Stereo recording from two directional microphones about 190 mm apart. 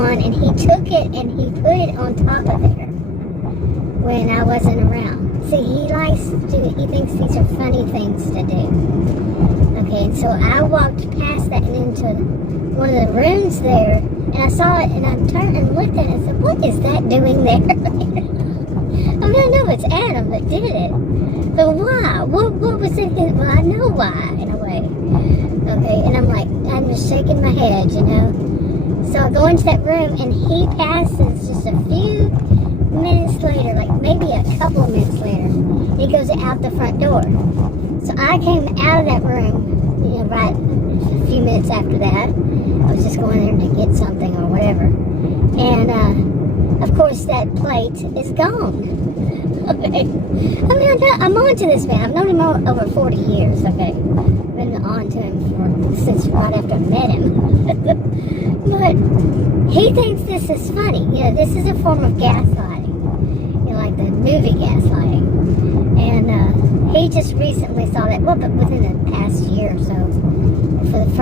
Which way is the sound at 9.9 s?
25° right (ahead or behind).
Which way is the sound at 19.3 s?
25° right (ahead or behind).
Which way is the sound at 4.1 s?
25° right (ahead or behind).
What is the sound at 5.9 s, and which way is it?
A woman's voice, 25° right (ahead or behind).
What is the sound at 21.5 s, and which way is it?
A woman's voice, 25° right (ahead or behind).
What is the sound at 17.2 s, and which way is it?
A woman's voice, 25° right (ahead or behind).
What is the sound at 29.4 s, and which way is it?
Speech, 25° right (ahead or behind).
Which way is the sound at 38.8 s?
30° right (ahead or behind).